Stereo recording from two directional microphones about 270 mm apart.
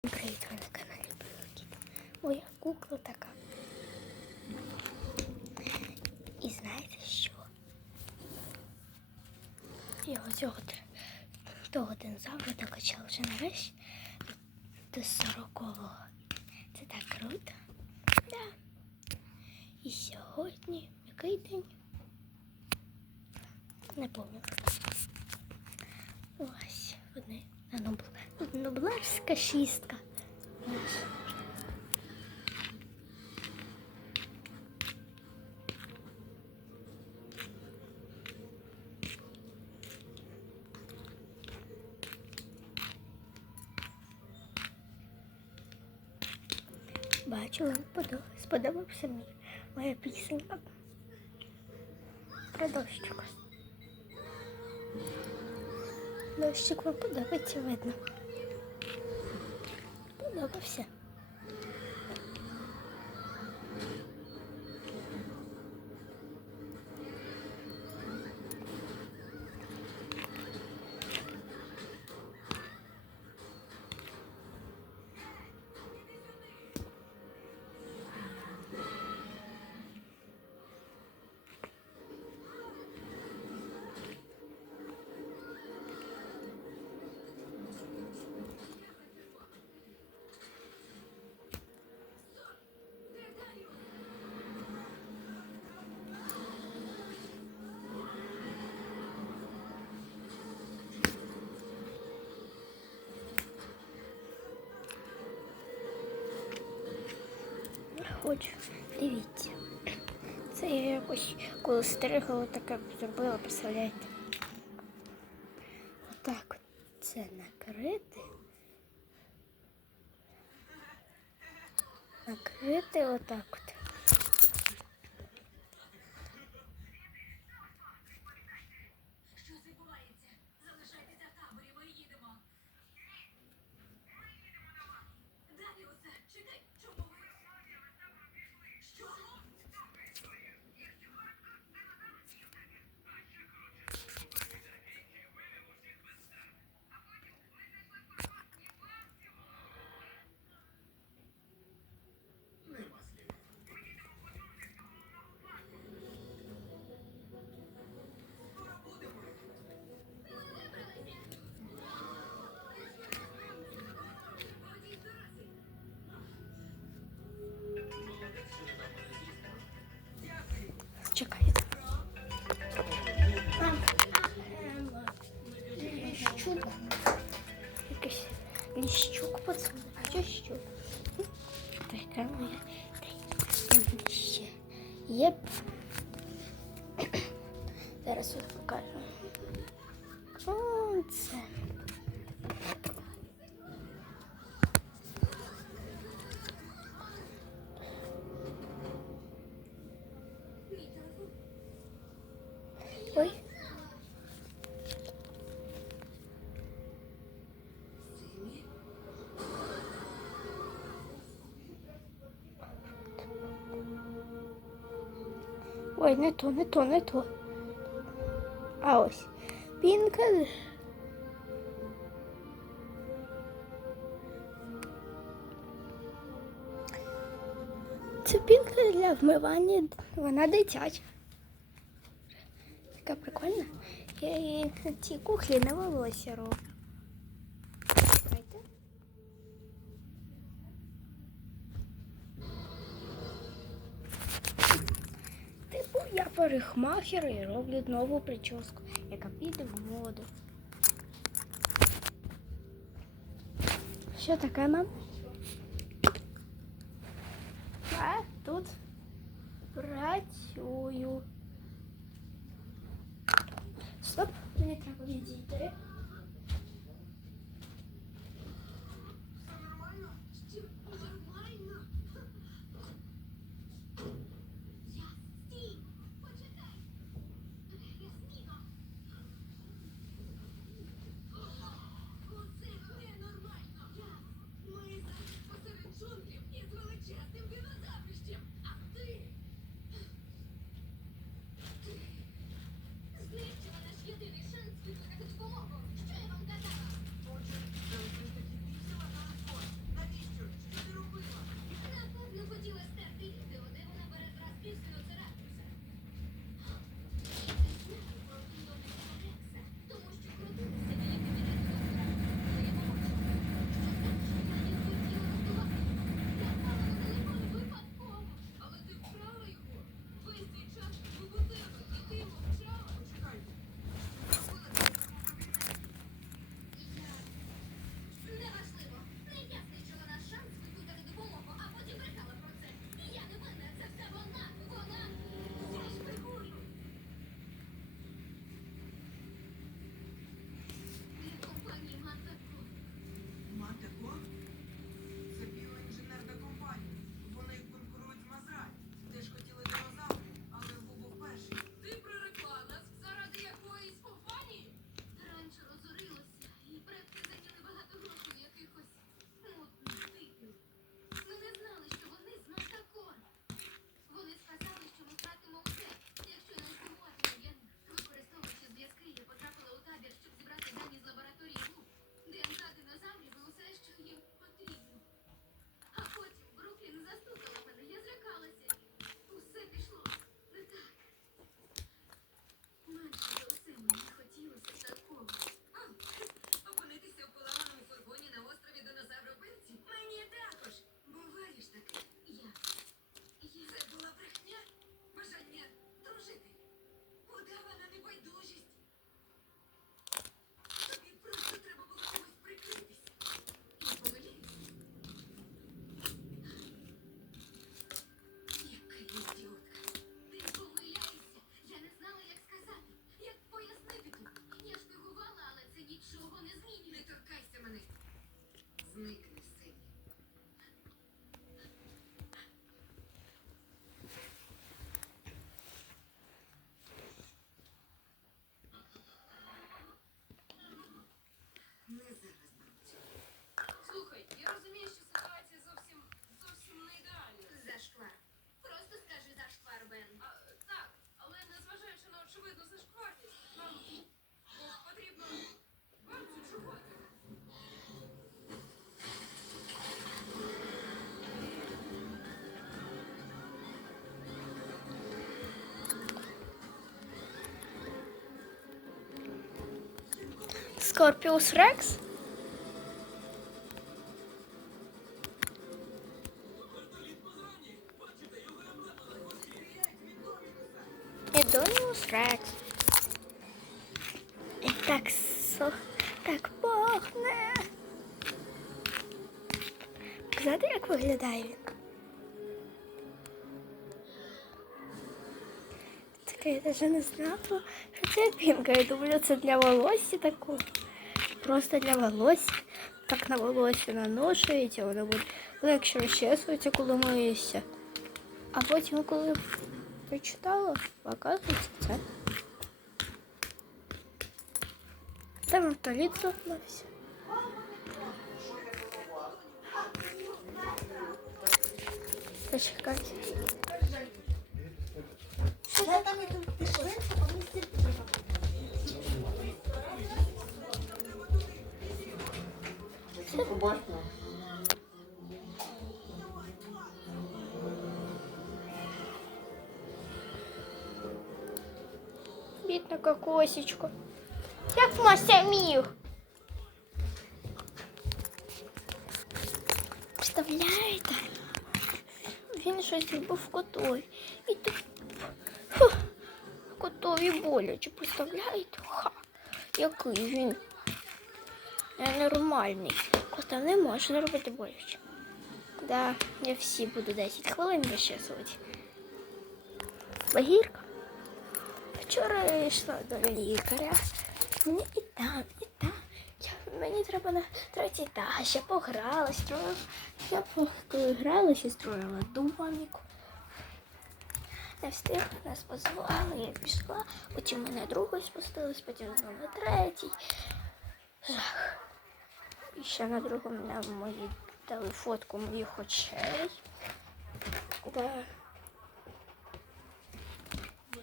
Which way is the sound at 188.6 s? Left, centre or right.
Centre.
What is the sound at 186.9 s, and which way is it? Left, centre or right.
Music, centre.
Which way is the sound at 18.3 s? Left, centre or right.
Centre.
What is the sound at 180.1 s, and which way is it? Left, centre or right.
Music, right.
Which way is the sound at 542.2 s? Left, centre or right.
Centre.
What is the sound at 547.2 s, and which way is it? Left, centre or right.
A child's voice, centre.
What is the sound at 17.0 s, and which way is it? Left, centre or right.
Whispering, centre.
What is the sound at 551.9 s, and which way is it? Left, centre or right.
Speech, centre.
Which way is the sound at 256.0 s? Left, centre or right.
Right.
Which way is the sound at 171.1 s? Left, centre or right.
Centre.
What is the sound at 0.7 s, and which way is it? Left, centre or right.
Whispering, centre.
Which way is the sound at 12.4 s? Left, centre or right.
Centre.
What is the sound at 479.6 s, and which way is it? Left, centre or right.
Dishes, centre.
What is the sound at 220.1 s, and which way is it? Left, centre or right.
A woman's voice, centre.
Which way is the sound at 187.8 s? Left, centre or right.
Centre.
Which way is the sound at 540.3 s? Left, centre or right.
Left.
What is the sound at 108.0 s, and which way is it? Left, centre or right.
Music, centre.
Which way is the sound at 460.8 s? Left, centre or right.
Centre.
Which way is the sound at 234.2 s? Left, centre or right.
Centre.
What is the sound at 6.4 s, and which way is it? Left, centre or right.
Whispering, centre.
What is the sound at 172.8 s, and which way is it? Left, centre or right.
Music, centre.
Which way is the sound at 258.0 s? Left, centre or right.
Centre.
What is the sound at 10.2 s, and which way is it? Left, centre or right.
Whispering, centre.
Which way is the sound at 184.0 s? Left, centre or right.
Centre.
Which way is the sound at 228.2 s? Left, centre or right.
Right.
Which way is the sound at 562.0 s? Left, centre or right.
Centre.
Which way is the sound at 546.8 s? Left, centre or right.
Centre.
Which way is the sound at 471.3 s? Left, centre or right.
Centre.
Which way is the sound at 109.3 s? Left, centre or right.
Right.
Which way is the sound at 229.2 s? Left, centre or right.
Right.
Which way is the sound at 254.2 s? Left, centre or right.
Centre.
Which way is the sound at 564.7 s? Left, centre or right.
Centre.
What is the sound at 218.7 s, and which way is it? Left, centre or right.
Music, centre.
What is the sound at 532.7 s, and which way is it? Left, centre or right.
A woman's voice, centre.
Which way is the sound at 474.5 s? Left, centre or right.
Centre.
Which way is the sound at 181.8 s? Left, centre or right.
Centre.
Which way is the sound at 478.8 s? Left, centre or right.
Centre.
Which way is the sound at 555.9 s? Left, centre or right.
Centre.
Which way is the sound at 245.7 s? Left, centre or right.
Centre.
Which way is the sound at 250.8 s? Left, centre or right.
Left.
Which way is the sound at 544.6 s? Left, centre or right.
Centre.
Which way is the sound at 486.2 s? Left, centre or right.
Centre.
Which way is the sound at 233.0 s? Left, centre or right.
Centre.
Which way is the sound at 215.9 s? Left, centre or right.
Centre.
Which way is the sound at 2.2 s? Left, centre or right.
Centre.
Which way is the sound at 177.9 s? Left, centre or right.
Centre.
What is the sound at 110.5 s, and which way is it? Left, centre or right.
A woman's voice, centre.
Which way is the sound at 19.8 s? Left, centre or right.
Centre.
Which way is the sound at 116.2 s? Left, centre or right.
Centre.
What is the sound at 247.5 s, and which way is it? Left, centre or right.
A woman's voice, centre.